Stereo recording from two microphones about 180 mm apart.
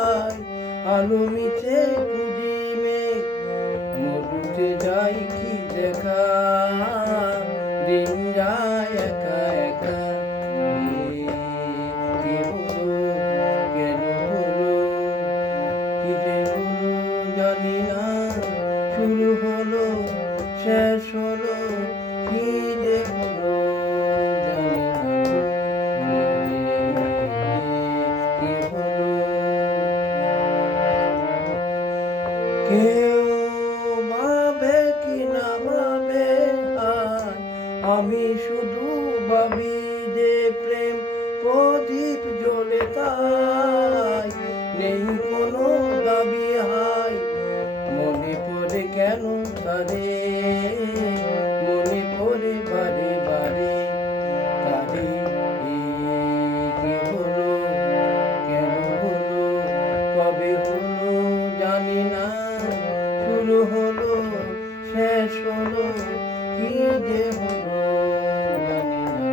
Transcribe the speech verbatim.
আলো মিছে খুঁজি মেঘ মরুতে যাই কি দেখা দিন যায় একা একা কে হলো কেন হলো কি যে হলো জানি না শুরু হলো শেষ হলো কি যে হলো কেউ ভাবে কি না ভাবে আমি শুধু ভাবি যে প্রেম প্রদীপ জ্বলে তাই নেই কোনো দাবি হাই মনে পড়ে কেন তারে মনে পড়ে বারে বারে তারে কি হলো কেন হলো কবে হলো জানি না শুরু হলো শেষ হলো কি যে হলো।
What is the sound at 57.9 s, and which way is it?
Music, 45° left (ahead or behind).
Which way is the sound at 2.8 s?
15° left (ahead or behind).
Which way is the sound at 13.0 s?
20° left (ahead or behind).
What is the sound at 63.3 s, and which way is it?
Music, 15° left (ahead or behind).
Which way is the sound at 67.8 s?
20° left (ahead or behind).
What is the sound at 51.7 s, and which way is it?
Music, 20° left (ahead or behind).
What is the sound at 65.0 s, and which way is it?
Music, 15° left (ahead or behind).